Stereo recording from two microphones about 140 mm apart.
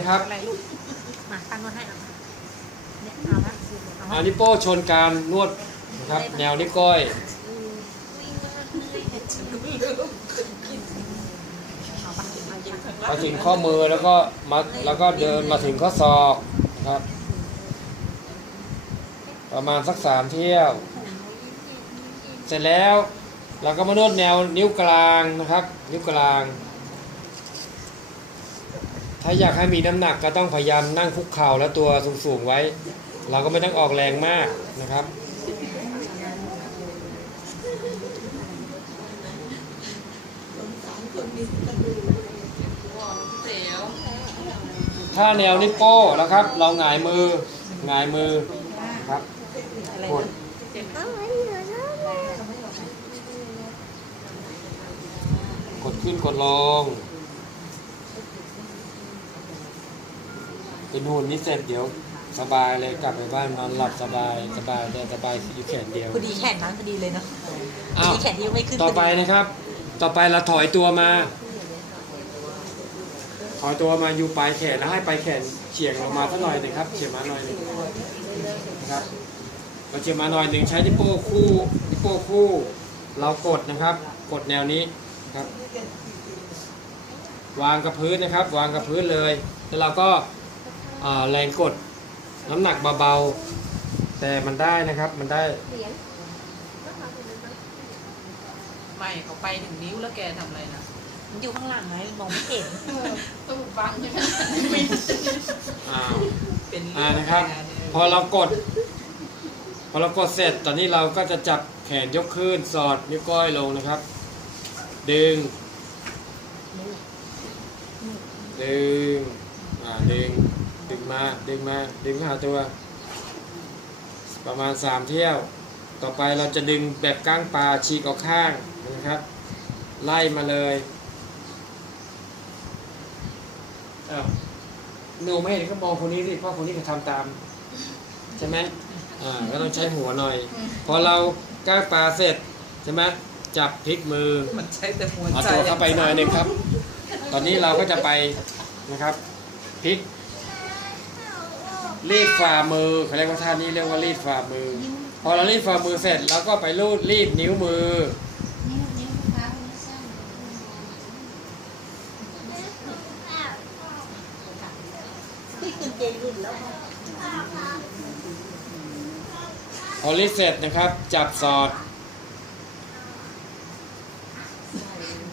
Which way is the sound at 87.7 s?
40° left (ahead or behind).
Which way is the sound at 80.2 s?
30° left (ahead or behind).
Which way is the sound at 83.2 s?
30° left (ahead or behind).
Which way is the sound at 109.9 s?
35° left (ahead or behind).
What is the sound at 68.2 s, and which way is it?
Speech, 30° right (ahead or behind).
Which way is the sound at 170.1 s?
45° left (ahead or behind).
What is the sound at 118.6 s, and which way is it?
Speech, 35° left (ahead or behind).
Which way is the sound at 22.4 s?
45° left (ahead or behind).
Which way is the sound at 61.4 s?
35° left (ahead or behind).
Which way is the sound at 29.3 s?
60° left (ahead or behind).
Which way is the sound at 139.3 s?
40° left (ahead or behind).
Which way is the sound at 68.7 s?
40° left (ahead or behind).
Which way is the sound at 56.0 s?
35° left (ahead or behind).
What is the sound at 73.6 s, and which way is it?
Speech, 20° left (ahead or behind).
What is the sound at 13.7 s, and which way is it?
A man's voice, 40° left (ahead or behind).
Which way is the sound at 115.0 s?
40° left (ahead or behind).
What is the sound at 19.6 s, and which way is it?
Speech, 40° left (ahead or behind).